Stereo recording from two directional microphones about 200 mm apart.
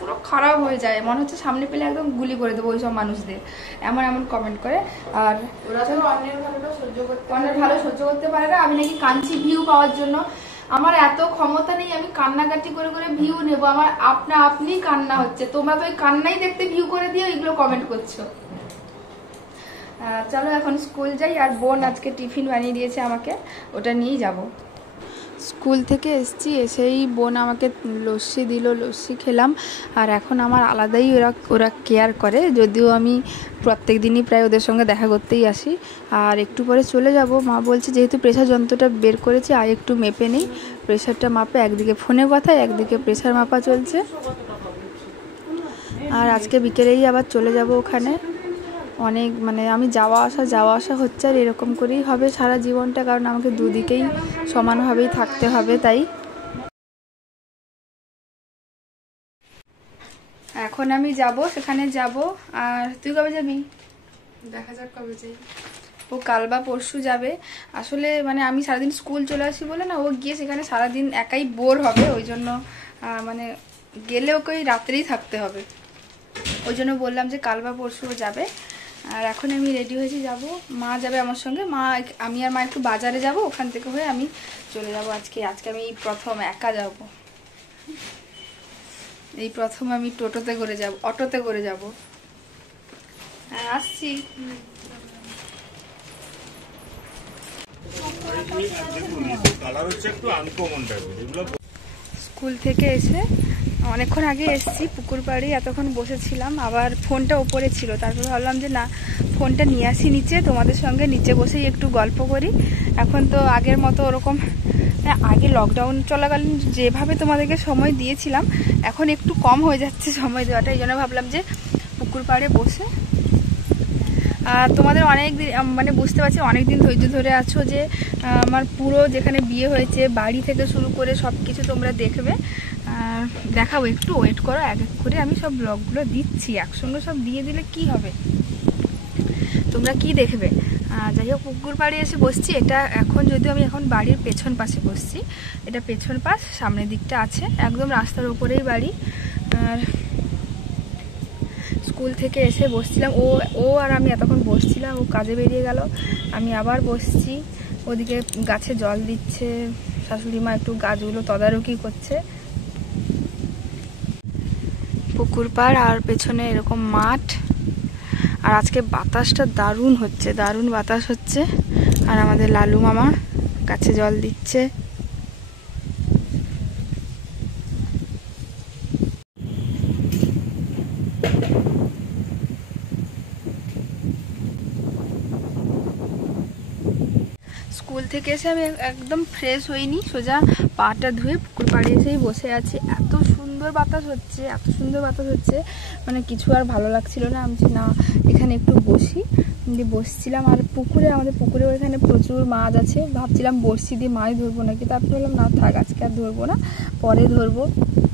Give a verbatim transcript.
পুরো খারাপ হয়ে যায়, মনে হচ্ছে সামনে পেলে একদম গুলি করে দেবো ওইসব মানুষদের, এমন এমন কমেন্ট করে। আর ওরা তো অন্যের ভালোটা সহ্য করতে অন্যের ভালো সহ্য করতে পারে না। আমি নাকি কাঁদছি ভিউ পাওয়ার জন্য, আমার এত ক্ষমতা নেই আমি কান্নাকাটি করে করে ভিউ নেবো, আমার আপনা আপনি কান্না হচ্ছে, তোমরা তো ওই কান্নাই দেখতে ভিউ করে দিয়ে এগুলো কমেন্ট করছো। চলো এখন স্কুল যাই। আর বোন আজকে টিফিন বানিয়ে দিয়েছে আমাকে, ওটা নিয়েই যাব। স্কুল থেকে এসছি, এসেই বোন আমাকে লস্যি দিল, লস্যি খেলাম। আর এখন আমার আলাদাই ওরা ওরা কেয়ার করে, যদিও আমি প্রত্যেক দিনই প্রায় ওদের সঙ্গে দেখা করতেই আসি। আর একটু পরে চলে যাব। মা বলছে যেহেতু প্রেশার যন্ত্রটা বের করেছি আর একটু মেপে নেই, প্রেশারটা মাপে, একদিকে ফোনে কথা একদিকে প্রেশার মাপা চলছে। আর আজকে বিকেলেই আবার চলে যাব ওখানে। অনেক মানে আমি যাওয়া আসা যাওয়া আসা হচ্ছে, আর এরকম করেই হবে সারা জীবনটা, কারণ আমাকে দুদিকেই সমানভাবেই থাকতে হবে। তাই এখন আমি যাব, সেখানে যাব। আর তুই কবে যাবি? দেখা যাক কবে যাই। ও কাল বা পরশু যাবে। আসলে মানে আমি সারাদিন স্কুল চলে আসি বলে না, ও গিয়ে সেখানে সারাদিন একাই বোর হবে, ওই জন্য মানে গেলে ওকে ওই রাত্রেই থাকতে হবে, ওই জন্য বললাম যে কাল বা পরশু ও যাবে। আর এখন আমি রেডি হয়েছি যাব, মা যাবে আমার সঙ্গে। মা আমি আর মা একটু বাজারে যাব, ওখান থেকে হয়ে আমি চলে যাব। আজকে আজকে আমি এই প্রথম একা যাব, এই প্রথম আমি টোটোতে করে যাব, অটোতে করে যাব। হ্যাঁ আসছি। স্কুল থেকে এসে অনেকক্ষণ আগে এসেছি, পুকুর পাড়ে এতক্ষণ বসেছিলাম, আবার ফোনটা ওপরে ছিল, তারপর ভাবলাম যে না ফোনটা নিয়ে আসি নিচে, তোমাদের সঙ্গে নিচে বসেই একটু গল্প করি। এখন তো আগের মতো ওরকম, আগে লকডাউন চলাকালীন যেভাবে তোমাদেরকে সময় দিয়েছিলাম এখন একটু কম হয়ে যাচ্ছে সময় দেওয়াটা, এই জন্য ভাবলাম যে পুকুর পাড়ে বসে। আর তোমাদের অনেক দিন মানে বুঝতে পারছি অনেক দিন ধৈর্য ধরে আছো যে আমার পুরো যেখানে বিয়ে হয়েছে বাড়ি থেকে শুরু করে সব কিছু তোমরা দেখবে, দেখাবো। একটু ওয়েট করো, এক এক করে আমি সব ব্লগগুলো দিচ্ছি, একসঙ্গে সব দিয়ে দিলে কি হবে, তোমরা কি দেখবে। যাই হোক পুকুর পাড়ে এসে বসছি। এটা এখন যদিও আমি এখন বাড়ির পেছন পাশে বসছি, এটা পেছন পাশ, সামনের দিকটা আছে একদম রাস্তার উপরেই বাড়ি। আর স্কুল থেকে এসে বসছিলাম, ও ও আর আমি এতক্ষণ বসছিলাম, ও কাজে বেরিয়ে গেল, আমি আবার বসছি। ওদিকে গাছে জল দিচ্ছে শাশুড়ি মা, একটু গাছগুলো তদারকি করছে। পুকুর পাড় আর পেছনে এরকম মাঠ, আর আজকে বাতাসটা দারুণ হচ্ছে, দারুণ বাতাস হচ্ছে। আর আমাদের লালু মামা গাছে জল দিচ্ছে। স্কুল থেকে এসে আমি একদম ফ্রেশ হইনি, সোজা পাটা ধুয়ে পুকুর পাড়ে এসেই বসে আছি। এত সুন্দর বাতাস হচ্ছে, এত সুন্দর বাতাস হচ্ছে, মানে কিছু আর ভালো লাগছিল না। আমি না এখানে একটু বসি, দিয়ে বসছিলাম। আর পুকুরে, আমাদের পুকুরে এখানে প্রচুর মাছ আছে, ভাবছিলাম বড়শি দিয়ে মাছ ধরবো নাকি, তারপর বললাম না থাক আজকে আর ধরবো না, পরে ধরবো।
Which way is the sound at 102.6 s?
5° right (ahead or behind).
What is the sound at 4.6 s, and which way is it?
A woman's voice, 15° right (ahead or behind).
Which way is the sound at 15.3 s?
5° right (ahead or behind).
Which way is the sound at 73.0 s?
5° right (ahead or behind).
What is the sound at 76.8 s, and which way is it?
A woman's voice, centre (ahead or behind).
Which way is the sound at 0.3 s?
Centre (ahead or behind).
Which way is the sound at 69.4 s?
5° right (ahead or behind).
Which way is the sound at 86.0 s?
Centre (ahead or behind).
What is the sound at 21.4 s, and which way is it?
A woman's voice, 10° right (ahead or behind).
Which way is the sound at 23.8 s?
5° right (ahead or behind).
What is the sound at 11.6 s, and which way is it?
A woman's voice, 10° right (ahead or behind).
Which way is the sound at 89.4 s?
Centre (ahead or behind).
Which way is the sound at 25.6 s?
35° left (ahead or behind).